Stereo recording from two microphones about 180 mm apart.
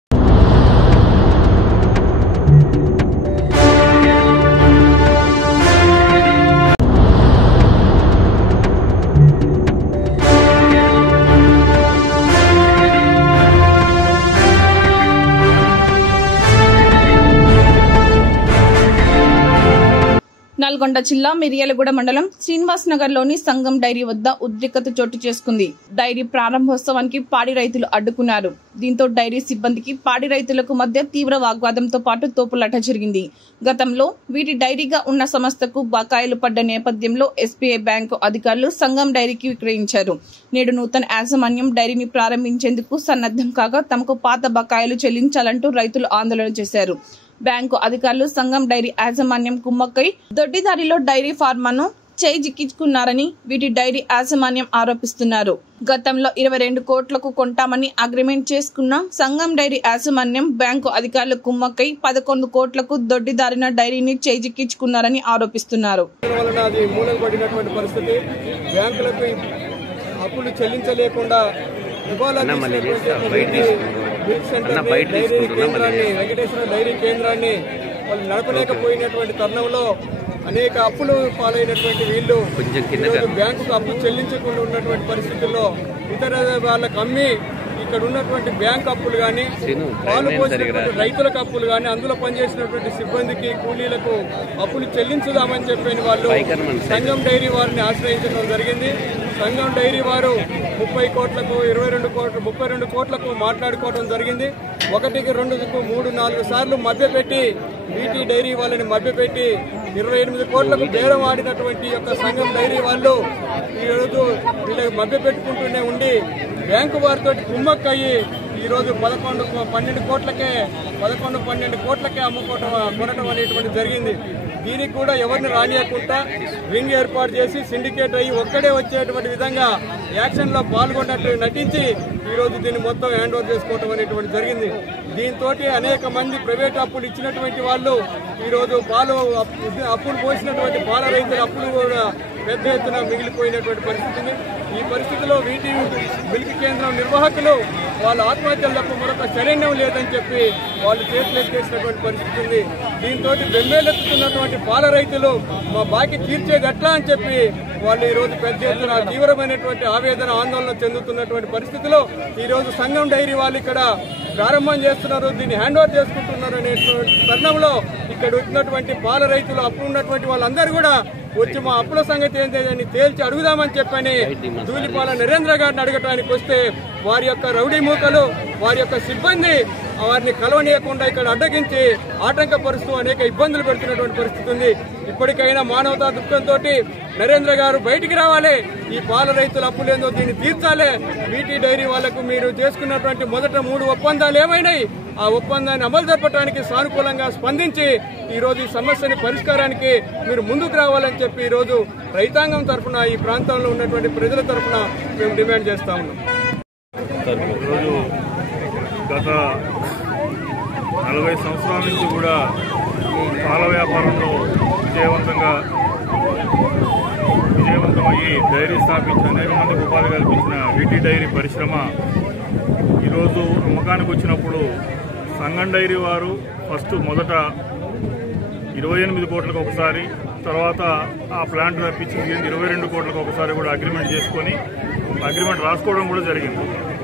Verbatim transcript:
నల్గొండ జిల్లా మిర్యాలగూడ మండలం శ్రీనివాస్ నగర్ లోని సంగం డైరీ వద్ద ఉద్రిక్తత చోటు చేసుకుంది. డైరీ ప్రారంభోత్సవానికి పాడి రైతులు అడ్డుకున్నారు. దీంతో డైరీ సిబ్బందికి పాడి రైతులకు మధ్య తీవ్ర వాగ్వాదంతో పాటు తోపులాట జరిగింది. గతంలో వీటి డైరీగా ఉన్న సంస్థకు బకాయిలు పడ్డ నేపథ్యంలో ఎస్బీఐ బ్యాంకు అధికారులు సంగం డైరీకి విక్రయించారు. నేడు నూతన యాజమాన్యం డైరీని ప్రారంభించేందుకు సన్నద్దం కాగా తమకు పాత బకాయిలు చెల్లించాలంటూ రైతులు ఆందోళన చేశారు. బ్యాంకు అధికారులు సంగం డైరీ యాజమాన్యం కుమ్మక్కై దొడ్డిదారిలో డైరీ ఫార్మాను చేయి జిక్కించుకున్నారని వీటి డైరీ యాజమాన్యం ఆరోపిస్తున్నారు. గతంలో ఇరవై రెండు కోట్లకు కొంటామని అగ్రిమెంట్ చేసుకున్న సంగం డైరీ యాజమాన్యం బ్యాంకు అధికారులు కుమ్మక్కై పదకొండు కోట్లకు దొడ్డిదారిన డైరీని చేయి జిక్కించుకున్నారని ఆరోపిస్తున్నారు. అప్పులు చెల్లించలేకుండా వెంకటేశ్వర డైరీ కేంద్రాన్ని వాళ్ళు నడపలేకపోయినటువంటి తరుణంలో అనేక అప్పులు పాలైనటువంటి వీళ్ళు బ్యాంకుకు అప్పు చెల్లించకుండా ఉన్నటువంటి పరిస్థితుల్లో ఇతర వాళ్ళకు అమ్మి ఇక్కడ ఉన్నటువంటి బ్యాంక్ అప్పులు కానీ పాలు పోసినటువంటి రైతులకు అప్పులు కానీ అందులో పనిచేసినటువంటి సిబ్బందికి కూలీలకు అప్పులు చెల్లించుదామని చెప్పని వాళ్ళు సంగం డైరీ వారిని ఆశ్రయించడం జరిగింది. సంగం డైరీ వారు ముప్పై కోట్లకు ఇరవై రెండు కోట్ల ముప్పై రెండు కోట్లకు మాట్లాడుకోవడం జరిగింది. ఒకటికి రెండుకు మూడు నాలుగు సార్లు మభ్యపెట్టి వీటి డైరీ వాళ్ళని మభ్యపెట్టి ఇరవై ఎనిమిది కోట్లకు బేరం ఆడినటువంటి యొక్క సంఘం డైరీ వాళ్ళు ఈరోజు వీళ్ళకి మభ్యపెట్టుకుంటూనే ఉండి బ్యాంకు వారితో కుమ్మక్కయ్యి ఈరోజు పదకొండు పన్నెండు కోట్లకే పదకొండు పన్నెండు కోట్లకే అమ్ముకోవటం కొనటం అనేటువంటి జరిగింది. దీనికి కూడా ఎవరిని రానియకుండా రింగ్ ఏర్పాటు చేసి సిండికేట్ అయ్యి ఒక్కడే వచ్చేటువంటి విధంగా యాక్షన్ లో పాల్గొన్నట్టు నటించి ఈరోజు దీన్ని మొత్తం హ్యాండ్ ఓవర్ చేసుకోవటం అనేటువంటి జరిగింది. దీంతో అనేక మంది ప్రైవేట్ అప్పులు ఇచ్చినటువంటి వాళ్ళు ఈరోజు పాలు అప్పులు పోసినటువంటి పాల రైతుల అప్పులు కూడా పెద్ద ఎత్తున మిగిలిపోయినటువంటి పరిస్థితిని ఈ పరిస్థితిలో వీటి మిల్క్ కేంద్రం నిర్వాహకులు వాళ్ళ ఆత్మహత్యలు తప్ప మరొక శరణ్యం లేదని చెప్పి వాళ్ళు చేతులు ఎత్తేసినటువంటి పరిస్థితి ఉంది. దీంతో బెంబేలెత్తుతున్నటువంటి పాల రైతులు మా బాకీ తీర్చేది ఎట్లా అని చెప్పి వాళ్ళు ఈ రోజు పెద్ద ఎత్తున తీవ్రమైనటువంటి ఆవేదన ఆందోళన చెందుతున్నటువంటి పరిస్థితిలో ఈ రోజు సంఘం డైరీ వాళ్ళు ఇక్కడ ప్రారంభం చేస్తున్నారు, దీన్ని హ్యాండ్ ఓవర్ చేసుకుంటున్నారు అనే తరుణంలో ఇక్కడ వచ్చినటువంటి పాల రైతులు అప్పుడు ఉన్నటువంటి వాళ్ళందరూ కూడా వచ్చి మా అప్పుల సంగతి ఏంటని తేల్చి అడుగుదామని చెప్పని ధూళిపాల నరేంద్ర గారిని అడగటానికి వస్తే వారి యొక్క రౌడీ మూకలు వారి యొక్క సిబ్బంది వారిని కలవనీయకుండా ఇక్కడ అడ్డగించి ఆటంకపరుస్తూ అనేక ఇబ్బందులు పెడుతున్నటువంటి పరిస్థితి ఉంది. ఇప్పటికైనా మానవతా దృక్పథంతో నరేంద్ర గారు బయటికి రావాలి, ఈ పాల రైతుల అప్పులేందో దీన్ని తీర్చాలి. వీటి డైరీ వాళ్లకు మీరు చేసుకున్నటువంటి మొదట మూడు ఒప్పందాలు ఏమైనాయి ఆ ఒప్పందాన్ని అమలు జరపడానికి సానుకూలంగా స్పందించి ఈ రోజు ఈ సమస్యని పరిష్కారానికి మీరు ముందుకు రావాలని చెప్పి ఈ రోజు రైతాంగం తరఫున ఈ ప్రాంతంలో ఉన్నటువంటి ప్రజల తరఫున మేము డిమాండ్ చేస్తా ఉన్నాం. గత నలభై సంవత్సరాల నుంచి కూడా పాల వ్యాపారంలో విజయవంతంగా విజయవంతమయ్యి డైరీ స్థాపించి అనేక మందికి ఉపాధి కల్పించిన వీటి డైరీ పరిశ్రమ ఈరోజు అమ్మకానికి వచ్చినప్పుడు సంగం డైరీ వారు ఫస్ట్ మొదట ఇరవై ఎనిమిది కోట్లకు ఒకసారి, తర్వాత ఆ ప్లాంట్ తప్పించి ఇరవై రెండు కోట్లకు ఒకసారి కూడా అగ్రిమెంట్ చేసుకొని అగ్రిమెంట్ రాసుకోవడం కూడా జరిగింది.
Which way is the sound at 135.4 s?
40° right (ahead or behind).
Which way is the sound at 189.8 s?
35° right (ahead or behind).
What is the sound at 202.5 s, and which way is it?
Speech, 5° right (ahead or behind).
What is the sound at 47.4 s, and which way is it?
A woman's voice, 5° right (ahead or behind).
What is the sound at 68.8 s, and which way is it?
Speech, 40° right (ahead or behind).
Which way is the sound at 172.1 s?
35° right (ahead or behind).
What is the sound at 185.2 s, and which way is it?
Speech, 35° right (ahead or behind).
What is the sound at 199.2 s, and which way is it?
Speech, 5° right (ahead or behind).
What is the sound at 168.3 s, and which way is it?
Speech, 35° right (ahead or behind).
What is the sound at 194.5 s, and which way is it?
Speech, 35° right (ahead or behind).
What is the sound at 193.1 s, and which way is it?
Speech, 35° right (ahead or behind).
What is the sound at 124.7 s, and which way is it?
Speech, 35° right (ahead or behind).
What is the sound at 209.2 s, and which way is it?
Speech, 15° right (ahead or behind).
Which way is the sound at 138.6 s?
35° right (ahead or behind).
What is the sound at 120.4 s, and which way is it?
Speech, 35° right (ahead or behind).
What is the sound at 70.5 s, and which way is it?
Speech, 40° right (ahead or behind).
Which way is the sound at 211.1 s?
10° right (ahead or behind).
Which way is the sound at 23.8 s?
Centre (ahead or behind).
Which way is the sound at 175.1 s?
35° right (ahead or behind).